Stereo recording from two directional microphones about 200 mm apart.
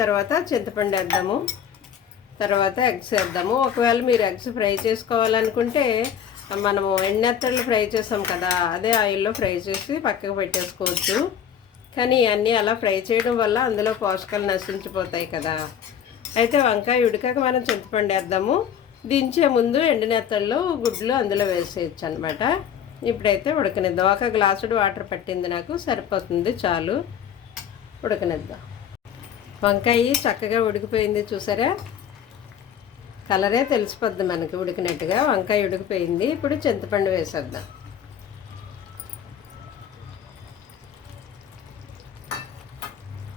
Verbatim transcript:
తర్వాత చింతపండు వేద్దాము, తర్వాత ఎగ్స్ వేద్దాము. ఒకవేళ మీరు ఎగ్స్ ఫ్రై చేసుకోవాలనుకుంటే మనము ఎండునెత్తళ్ళు ఫ్రై చేసాం కదా, అదే ఆయిల్లో ఫ్రై చేసి పక్కకు పెట్టేసుకోవచ్చు. కానీ అన్నీ అలా ఫ్రై చేయడం వల్ల అందులో పోషకాలు నశించిపోతాయి కదా. అయితే వంకాయ ఉడికాక మనం చింతపండు వేద్దాము. దించే ముందు ఎండునెత్తళ్ళు గుడ్లు అందులో వేసేయచ్చు అనమాట. ఇప్పుడైతే ఉడకనిద్దాం. ఒక గ్లాసుడు వాటర్ పట్టింది నాకు, సరిపోతుంది, చాలు. ఉడకనిద్దాం. వంకాయ చక్కగా ఉడికిపోయింది చూసారా, కలరే తెలిసిపోద్ది మనకి ఉడికినట్టుగా. వంకాయ ఉడికిపోయింది. ఇప్పుడు చింతపండు వేసేద్దాం.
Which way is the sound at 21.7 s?
20° left (ahead or behind).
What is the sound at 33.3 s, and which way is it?
Speech, 20° left (ahead or behind).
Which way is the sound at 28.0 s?
15° left (ahead or behind).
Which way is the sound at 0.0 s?
15° left (ahead or behind).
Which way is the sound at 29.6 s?
30° left (ahead or behind).